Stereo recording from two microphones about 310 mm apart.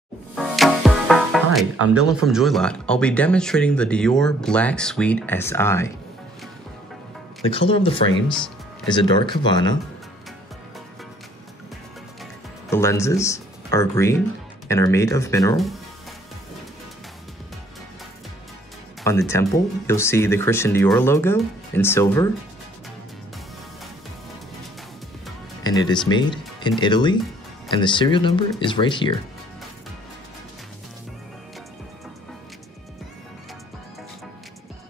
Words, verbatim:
Hi, I'm Dylan from Joylot. I'll be demonstrating the Dior Black Suite S I. The color of the frames is a dark Havana. The lenses are green and are made of mineral. On the temple, you'll see the Christian Dior logo in silver. And it is made in Italy, and the serial number is right here.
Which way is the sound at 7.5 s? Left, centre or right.
Centre.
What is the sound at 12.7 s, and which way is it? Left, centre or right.
Speech, centre.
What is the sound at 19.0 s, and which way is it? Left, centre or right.
Speech, centre.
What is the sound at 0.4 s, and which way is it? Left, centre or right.
Music, centre.